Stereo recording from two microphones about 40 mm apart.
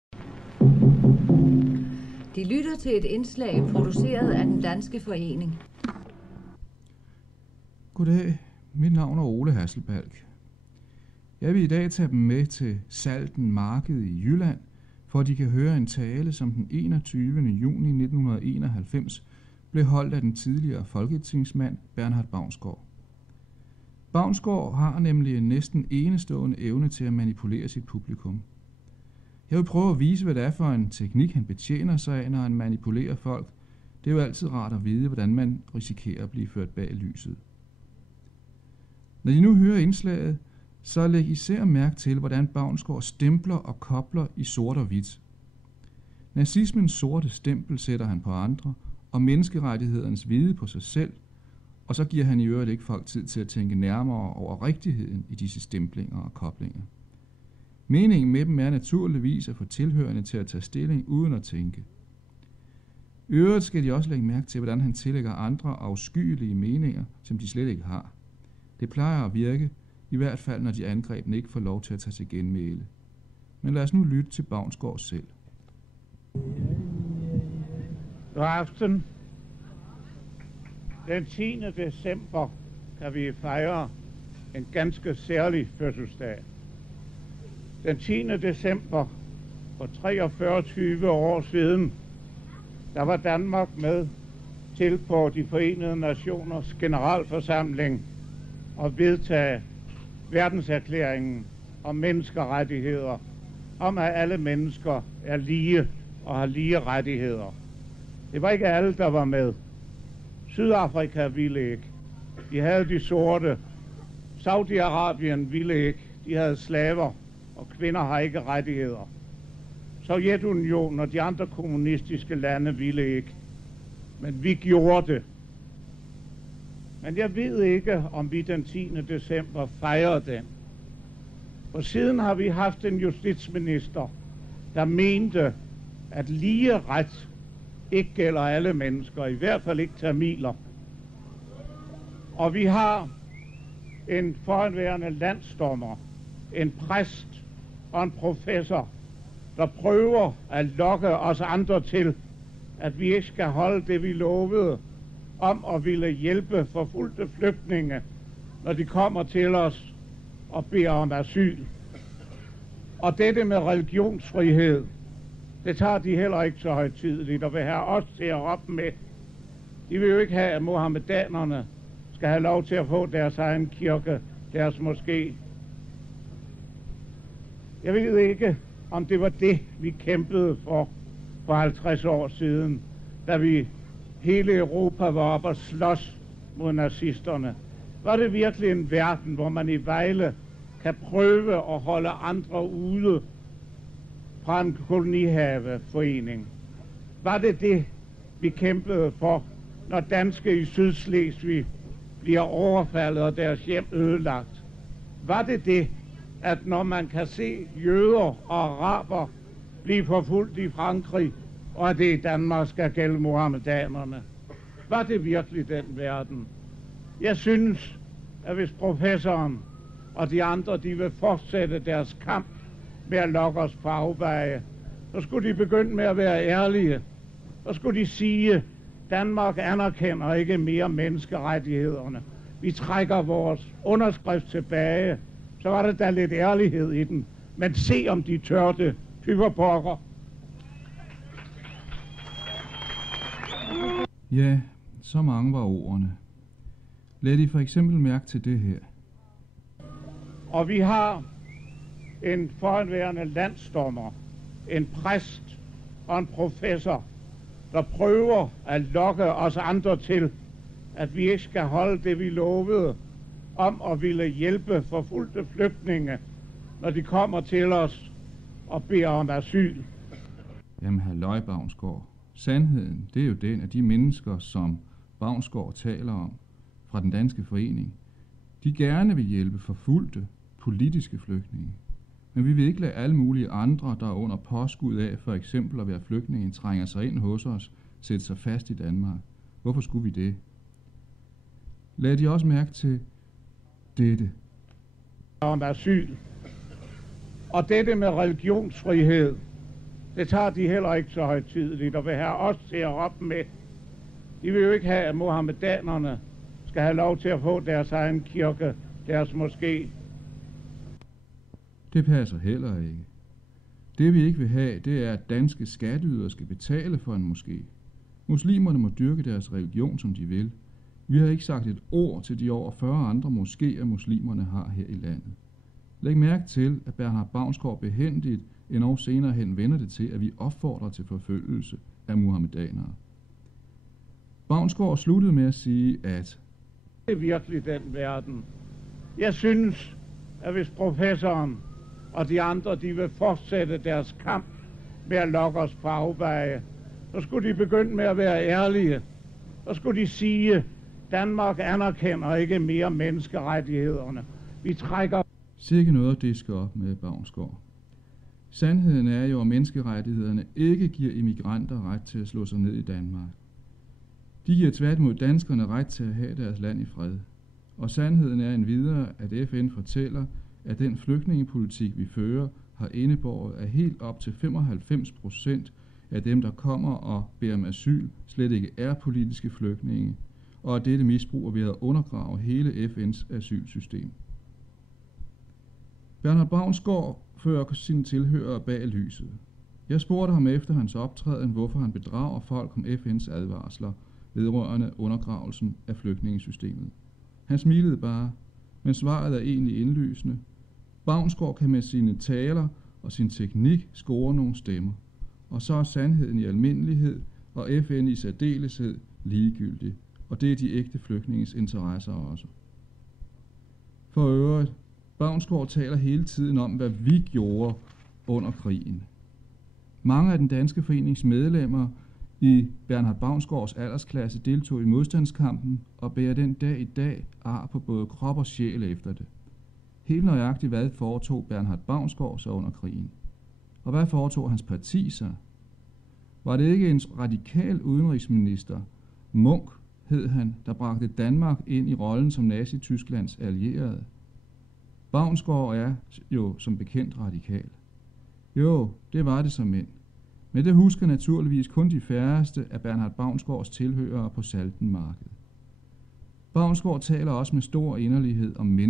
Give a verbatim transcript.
De lytter til et indslag produceret af Den Danske Forening. Goddag, mit navn er Ole Hasselbalch. Jeg vil i dag tage dem med til Salten Marked i Jylland, for at de kan høre en tale, som den enogtyvende juni nitten enoghalvfems blev holdt af den tidligere folketingsmand Bernhard Baunsgaard. Baunsgaard har nemlig en næsten enestående evne til at manipulere sit publikum. Jeg vil prøve at vise, hvad det er for en teknik, han betjener sig af, når han manipulerer folk. Det er jo altid rart at vide, hvordan man risikerer at blive ført bag lyset. Når I nu hører indslaget, så læg især mærke til, hvordan Baunsgaard stempler og kobler i sort og hvidt. Nazismens sorte stempel sætter han på andre, og menneskerettighedernes hvide på sig selv, og så giver han i øvrigt ikke folk tid til at tænke nærmere over rigtigheden i disse stemplinger og koblinger. Meningen med dem er naturligvis at få tilhørende til at tage stilling uden at tænke. I øvrigt skal de også lægge mærke til, hvordan han tillægger andre afskyelige meninger, som de slet ikke har. Det plejer at virke, i hvert fald når de angrebne ikke får lov til at tage til genmæle. Men lad os nu lytte til Baunsgaard selv. God aften. Den tiende december kan vi fejre en ganske særlig fødselsdag. Den tiende december for treogfyrre år siden, der var Danmark med til på de Forenede Nationers generalforsamling og vedtage verdenserklæringen om menneskerettigheder, om at alle mennesker er lige og har lige rettigheder. Det var ikke alle, der var med. Sydafrika ville ikke. De havde de sorte. Saudi-Arabien ville ikke. De havde slaver, og kvinder har ikke rettigheder. Sovjetunionen og de andre kommunistiske lande ville ikke. Men vi gjorde det. Men jeg ved ikke, om vi den tiende december fejrer den. For siden har vi haft en justitsminister, der mente, at lige ret ikke gælder alle mennesker, i hvert fald ikke tamiler. Og vi har en forhenværende landsdommer, en præst og en professor, der prøver at lokke os andre til, at vi ikke skal holde det, vi lovede, om at ville hjælpe forfulgte flygtninge, når de kommer til os og beder om asyl. Og dette med religionsfrihed, det tager de heller ikke så højtideligt og vil have os til at råbe med. De vil jo ikke have, at muhammedanerne skal have lov til at få deres egen kirke, deres moské. Jeg ved ikke, om det var det, vi kæmpede for for halvtreds år siden, da vi hele Europa var op og slås mod nazisterne. Var det virkelig en verden, hvor man i Vejle kan prøve at holde andre ude fra en kolonihaveforening? Var det det, vi kæmpede for, når danske i Sydslesvig bliver overfaldet og deres hjem ødelagt? Var det det, at når man kan se jøder og araber blive forfulgt i Frankrig, og at det i Danmark skal gælde muhammedanerne? Var det virkelig den verden? Jeg synes, at hvis professoren og de andre, de vil fortsætte deres kamp med at lokke os på afveje, så skulle de begynde med at være ærlige. Så skulle de sige, Danmark anerkender ikke mere menneskerettighederne. Vi trækker vores underskrift tilbage. Så var der da lidt ærlighed i den. Men se, om de tør det. Typerpokker. Ja, så mange var ordene. Lad I for eksempel mærke til det her. Og vi har en forhenværende landsdommer, en præst og en professor, der prøver at lokke os andre til, at vi ikke skal holde det, vi lovede, om at ville hjælpe forfulgte flygtninge, når de kommer til os og beder om asyl. Jamen, hr. Løje Baunsgaard, sandheden, det er jo den, at de mennesker, som Baunsgaard taler om fra den danske forening, de gerne vil hjælpe forfulgte politiske flygtninge. Men vi vil ikke lade alle mulige andre, der er under påskud af for eksempel at være flygtninge, trænger sig ind hos os, sætte sig fast i Danmark. Hvorfor skulle vi det? Lad de også mærke til dette. Om asyl. Og dette med religionsfrihed, det tager de heller ikke så højtideligt og vil have os til at råbe med. De vil jo ikke have, at muhammedanerne skal have lov til at få deres egen kirke, deres moské. Det passer heller ikke. Det vi ikke vil have, det er, at danske skatteydere skal betale for en moské. Muslimerne må dyrke deres religion, som de vil. Vi har ikke sagt et ord til de over fyrre andre moskéer, muslimerne har her i landet. Læg mærke til, at Bernhard Baunsgaard behændigt endnu senere hen vender det til, at vi opfordrer til forfølgelse af muhammedanere. Baunsgaard sluttede med at sige, at det er virkelig den verden. Jeg synes, at hvis professoren og de andre, de vil fortsætte deres kamp med at lokke os på afveje, så skulle de begynde med at være ærlige. Så skulle de sige, Danmark anerkender ikke mere menneskerettighederne. Vi trækker... Sikke noget at diske op med Baunsgaard. Sandheden er jo, at menneskerettighederne ikke giver immigranter ret til at slå sig ned i Danmark. De giver tværtimod danskerne ret til at have deres land i fred. Og sandheden er endvidere, at F N fortæller, at den flygtningepolitik, vi fører, har indebåret, at helt op til femoghalvfems procent af dem, der kommer og beder om asyl, slet ikke er politiske flygtninge, og at dette misbrug er ved at undergrave hele F N's asylsystem. Bernhard Baunsgaard fører sine tilhørere bag lyset. Jeg spurgte ham efter hans optræden, hvorfor han bedrager folk om F N's advarsler vedrørende undergravelsen af flygtningesystemet. Han smilede bare, men svaret er egentlig indlysende. Baunsgaard kan med sine taler og sin teknik score nogle stemmer, og så er sandheden i almindelighed og F N i særdeleshed ligegyldig, og det er de ægte flygtninges interesser også. For øvrigt, Baunsgaard taler hele tiden om, hvad vi gjorde under krigen. Mange af den danske forenings medlemmer i Bernhard Baunsgaards aldersklasse deltog i modstandskampen og bærer den dag i dag ar på både krop og sjæl efter det. Helt nøjagtigt hvad foretog Bernhard Baunsgaard sig under krigen? Og hvad foretog hans parti sig? Var det ikke en radikal udenrigsminister, Munch hed han, der bragte Danmark ind i rollen som Nazi-Tysklands allierede? Baunsgaard er jo som bekendt radikal. Jo, det var det som mænd. Men det husker naturligvis kun de færreste af Bernhard Baunsgaards tilhørere på Saltenmarkedet. Baunsgaard taler også med stor inderlighed om mennesker.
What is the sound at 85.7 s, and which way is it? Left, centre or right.
Speech, left.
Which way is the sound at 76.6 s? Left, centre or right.
Left.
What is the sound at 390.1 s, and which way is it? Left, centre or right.
Speech, left.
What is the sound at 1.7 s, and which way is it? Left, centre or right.
Music, left.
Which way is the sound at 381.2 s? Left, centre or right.
Left.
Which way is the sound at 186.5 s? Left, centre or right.
Left.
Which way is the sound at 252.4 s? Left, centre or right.
Left.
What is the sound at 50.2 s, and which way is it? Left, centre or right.
Speech, left.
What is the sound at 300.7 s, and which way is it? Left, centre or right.
A man's voice, left.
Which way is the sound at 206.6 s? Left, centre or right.
Left.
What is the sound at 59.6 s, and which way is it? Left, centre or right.
Speech, centre.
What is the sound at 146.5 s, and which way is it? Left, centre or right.
A man's voice, left.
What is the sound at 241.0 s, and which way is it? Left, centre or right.
Vehicle, left.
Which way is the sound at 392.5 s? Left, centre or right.
Left.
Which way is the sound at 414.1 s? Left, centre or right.
Left.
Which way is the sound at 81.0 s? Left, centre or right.
Left.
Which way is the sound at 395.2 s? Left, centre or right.
Centre.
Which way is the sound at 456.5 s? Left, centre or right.
Left.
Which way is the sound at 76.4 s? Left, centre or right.
Left.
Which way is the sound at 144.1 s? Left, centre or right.
Left.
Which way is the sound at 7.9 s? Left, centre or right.
Centre.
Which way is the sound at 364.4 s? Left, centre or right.
Left.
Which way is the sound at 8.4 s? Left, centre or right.
Left.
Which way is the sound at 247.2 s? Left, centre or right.
Left.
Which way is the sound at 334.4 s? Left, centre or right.
Left.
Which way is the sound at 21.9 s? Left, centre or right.
Centre.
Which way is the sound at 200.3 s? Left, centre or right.
Left.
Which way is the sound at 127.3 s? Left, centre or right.
Left.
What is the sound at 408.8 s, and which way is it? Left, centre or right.
Speech, left.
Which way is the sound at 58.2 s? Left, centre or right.
Centre.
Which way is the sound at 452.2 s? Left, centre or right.
Left.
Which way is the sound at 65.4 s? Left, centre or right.
Left.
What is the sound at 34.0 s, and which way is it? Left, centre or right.
Speech, left.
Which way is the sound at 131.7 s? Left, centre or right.
Left.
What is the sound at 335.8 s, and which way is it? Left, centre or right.
Speech, centre.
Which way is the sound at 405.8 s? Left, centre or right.
Left.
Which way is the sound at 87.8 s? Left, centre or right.
Left.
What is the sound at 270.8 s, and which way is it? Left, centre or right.
A man's voice, left.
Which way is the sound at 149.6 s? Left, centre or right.
Left.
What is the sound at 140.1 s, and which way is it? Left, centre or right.
A man's voice, left.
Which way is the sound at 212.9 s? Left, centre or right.
Left.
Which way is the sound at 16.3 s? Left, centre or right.
Left.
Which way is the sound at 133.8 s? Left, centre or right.
Left.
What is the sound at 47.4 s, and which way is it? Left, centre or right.
Speech, left.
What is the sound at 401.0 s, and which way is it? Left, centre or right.
Speech, left.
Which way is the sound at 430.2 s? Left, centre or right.
Left.